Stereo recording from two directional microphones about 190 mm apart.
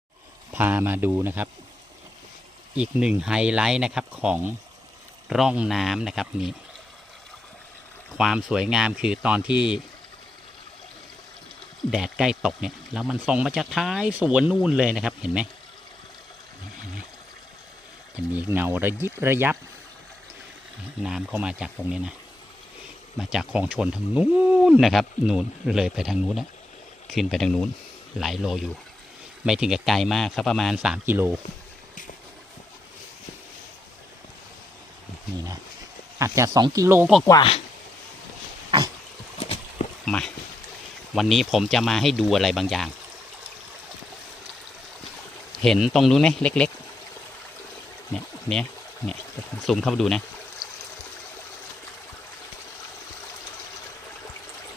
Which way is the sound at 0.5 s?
10° right (ahead or behind).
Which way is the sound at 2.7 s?
5° right (ahead or behind).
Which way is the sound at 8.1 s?
5° right (ahead or behind).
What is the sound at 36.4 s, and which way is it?
Speech, 15° right (ahead or behind).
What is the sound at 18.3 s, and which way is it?
Speech, 10° right (ahead or behind).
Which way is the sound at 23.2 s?
Centre (ahead or behind).